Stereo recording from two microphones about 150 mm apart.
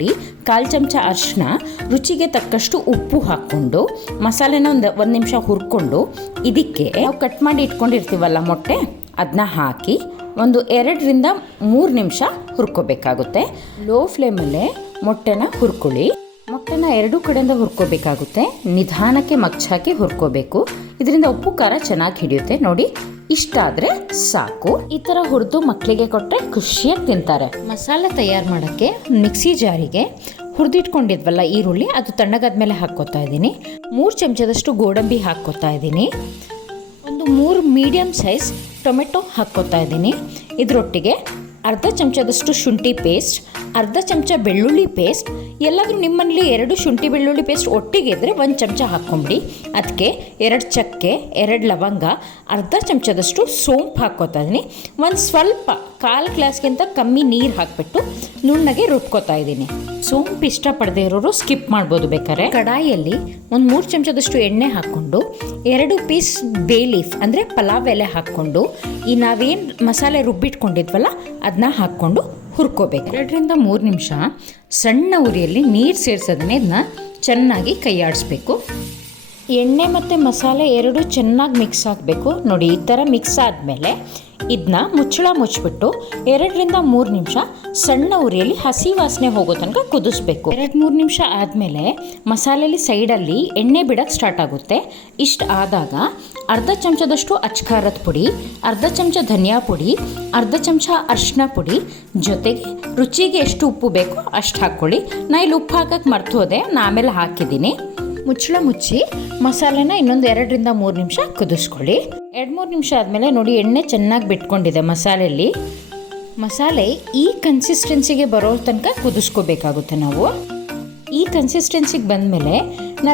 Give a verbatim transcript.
ಕಾಲು ಚಮಚ ಅರಿಶಿನ, ರುಚಿಗೆ ತಕ್ಕಷ್ಟು ಉಪ್ಪು ಹಾಕ್ಕೊಂಡು ಮಸಾಲೆನ ಒಂದು ಒಂದು ನಿಮಿಷ ಹುರ್ಕೊಂಡು ಇದಕ್ಕೆ ನಾವು ಕಟ್ ಮಾಡಿ ಇಟ್ಕೊಂಡಿರ್ತೀವಲ್ಲ ಮೊಟ್ಟೆ ಅದನ್ನ ಹಾಕಿ ಒಂದು ಎರಡರಿಂದ ಮೂರು ನಿಮಿಷ ಹುರ್ಕೋಬೇಕಾಗುತ್ತೆ. ಲೋ ಫ್ಲೇಮಲ್ಲೇ ಮೊಟ್ಟೆನ ಹುರ್ಕೊಳ್ಳಿ. ಮೊಟ್ಟೆನ ಎರಡೂ ಕಡೆಯಿಂದ ಹುರ್ಕೋಬೇಕಾಗುತ್ತೆ. ನಿಧಾನಕ್ಕೆ ಮಗ್ಚಾಕಿ ಹುರ್ಕೋಬೇಕು. ಇದರಿಂದ ಉಪ್ಪು ಖಾರ ಚೆನ್ನಾಗಿ ಹಿಡಿಯುತ್ತೆ. ನೋಡಿ, ಇಷ್ಟಾದರೆ ಸಾಕು. ಈ ಥರ ಹುರಿದು ಮಕ್ಕಳಿಗೆ ಕೊಟ್ಟರೆ ಖುಷಿಯಾಗಿ ತಿಂತಾರೆ. ಮಸಾಲೆ ತಯಾರು ಮಾಡೋಕ್ಕೆ ಮಿಕ್ಸಿ ಜಾರಿಗೆ ಹುರಿದಿಟ್ಕೊಂಡಿದ್ವಲ್ಲ ಈರುಳ್ಳಿ, ಅದು ತಣ್ಣಗಾದ್ಮೇಲೆ ಹಾಕ್ಕೋತಾ ಇದ್ದೀನಿ. ಮೂರು ಚಮಚದಷ್ಟು ಗೋಡಂಬಿ ಹಾಕ್ಕೋತಾ ಇದ್ದೀನಿ. ಒಂದು ಮೂರು ಮೀಡಿಯಮ್ ಸೈಜ್ ಟೊಮೆಟೊ ಹಾಕ್ಕೋತಾ ಇದ್ದೀನಿ. ಇದರೊಟ್ಟಿಗೆ ಅರ್ಧ ಚಮಚದಷ್ಟು ಶುಂಠಿ ಪೇಸ್ಟ್, ಅರ್ಧ ಚಮಚ ಬೆಳ್ಳುಳ್ಳಿ ಪೇಸ್ಟ್. ಎಲ್ಲಾದರೂ ನಿಮ್ಮಲ್ಲಿ ಎರಡು ಶುಂಠಿ ಬೆಳ್ಳುಳ್ಳಿ ಪೇಸ್ಟ್ ಒಟ್ಟಿಗೆ ಇದ್ದರೆ ಒಂದು ಚಮಚ ಹಾಕ್ಕೊಂಬಿಡಿ. ಅದಕ್ಕೆ ಎರಡು ಚಕ್ಕೆ, ಎರಡು ಲವಂಗ, ಅರ್ಧ ಚಮಚದಷ್ಟು ಸೋಂಪು ಹಾಕ್ಕೋತಾ ಇದ್ದೀನಿ. ಒಂದು ಸ್ವಲ್ಪ ಕಾಲು ಗ್ಲಾಸ್ಗಿಂತ ಕಮ್ಮಿ ನೀರು ಹಾಕಿಬಿಟ್ಟು ನುಣ್ಣಗೆ ರುಬ್ಕೋತಾ ಇದ್ದೀನಿ. ಸೋಂಪು ಇಷ್ಟಪಡದೇ ಇರೋರು ಸ್ಕಿಪ್ ಮಾಡ್ಬೋದು ಬೇಕಾದ್ರೆ. ಕಡಾಯಿಯಲ್ಲಿ ಒಂದು ಮೂರು ಚಮಚದಷ್ಟು ಎಣ್ಣೆ ಹಾಕ್ಕೊಂಡು ಎರಡು ಪೀಸ್ ಬೇ ಲೀಫ್ ಅಂದರೆ ಪಲಾವ್ ಎಲೆ ಹಾಕ್ಕೊಂಡು ಈ ನಾವೇನು ಮಸಾಲೆ ರುಬ್ಬಿಟ್ಕೊಂಡಿದ್ವಲ್ಲ ಅದನ್ನ ಹಾಕ್ಕೊಂಡು ಹುರ್ಕೋಬೇಕು. ಎರಡರಿಂದ ಮೂರು ನಿಮಿಷ ಸಣ್ಣ ಉರಿಯಲ್ಲಿ ನೀರು ಸೇರಿಸೋದನ್ನೇ ಇದನ್ನ ಚೆನ್ನಾಗಿ ಕೈಯಾಡಿಸ್ಬೇಕು. ಎಣ್ಣೆ ಮತ್ತು ಮಸಾಲೆ ಎರಡೂ ಚೆನ್ನಾಗಿ ಮಿಕ್ಸ್ ಆಗಬೇಕು. ನೋಡಿ, ಈ ಥರ ಮಿಕ್ಸ್ ಆದಮೇಲೆ ಇದನ್ನ ಮುಚ್ಚಳ ಮುಚ್ಚಿಬಿಟ್ಟು ಎರಡರಿಂದ ಮೂರು ನಿಮಿಷ ಸಣ್ಣ ಉರಿಯಲ್ಲಿ ಹಸಿ ವಾಸನೆ ಹೋಗೋ ತನಕ ಕುದಿಸ್ಬೇಕು. ಎರಡು ಮೂರು ನಿಮಿಷ ಆದಮೇಲೆ ಮಸಾಲೆಯಲ್ಲಿ ಸೈಡಲ್ಲಿ ಎಣ್ಣೆ ಬಿಡೋಕ್ಕೆ ಸ್ಟಾರ್ಟ್ ಆಗುತ್ತೆ. ಇಷ್ಟು ಆದಾಗ ಅರ್ಧ ಚಮಚದಷ್ಟು ಅಚ್ಕಾರದ ಪುಡಿ, ಅರ್ಧ ಚಮಚ ಧನಿಯಾ ಪುಡಿ, ಅರ್ಧ ಚಮಚ ಅರಿಶಿನ ಪುಡಿ, ಜೊತೆಗೆ ರುಚಿಗೆ ಎಷ್ಟು ಉಪ್ಪು ಬೇಕೋ ಅಷ್ಟು ಹಾಕ್ಕೊಳ್ಳಿ. ನಾ ಇಲ್ಲಿ ಉಪ್ಪು ಹಾಕಕ್ಕೆ ಮರ್ತು ಹೋದೆ, ನಾ ಆಮೇಲೆ ಹಾಕಿದ್ದೀನಿ. ಮುಚ್ಚಳ ಮುಚ್ಚಿ ಮಸಾಲೆನ ಇನ್ನೊಂದು ಎರಡರಿಂದ ಮೂರು ನಿಮಿಷ ಕುದಿಸ್ಕೊಳ್ಳಿ. ಎರಡು ಮೂರು ನಿಮಿಷ ಆದಮೇಲೆ ನೋಡಿ, ಎಣ್ಣೆ ಚೆನ್ನಾಗಿ ಬಿಟ್ಕೊಂಡಿದೆ ಮಸಾಲೆಯಲ್ಲಿ. ಮಸಾಲೆ ಈ ಕನ್ಸಿಸ್ಟೆನ್ಸಿಗೆ ಬರೋ ತನಕ ಕುದಿಸ್ಕೋಬೇಕಾಗುತ್ತೆ ನಾವು. ಈ ಕನ್ಸಿಸ್ಟೆನ್ಸಿಗೆ ಬಂದಮೇಲೆ ನಾವು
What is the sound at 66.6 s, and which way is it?
A woman's voice, 75° left (ahead or behind).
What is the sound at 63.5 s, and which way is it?
A woman's voice, 55° left (ahead or behind).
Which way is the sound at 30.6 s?
55° left (ahead or behind).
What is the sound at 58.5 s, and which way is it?
A woman's voice, 60° left (ahead or behind).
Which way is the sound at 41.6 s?
60° left (ahead or behind).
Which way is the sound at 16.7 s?
30° left (ahead or behind).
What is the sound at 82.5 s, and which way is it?
A woman's voice, 50° left (ahead or behind).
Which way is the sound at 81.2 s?
45° left (ahead or behind).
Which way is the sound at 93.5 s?
50° left (ahead or behind).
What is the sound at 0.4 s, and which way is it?
Speech, 40° left (ahead or behind).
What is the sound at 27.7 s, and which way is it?
Speech, 65° left (ahead or behind).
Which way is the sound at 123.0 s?
40° left (ahead or behind).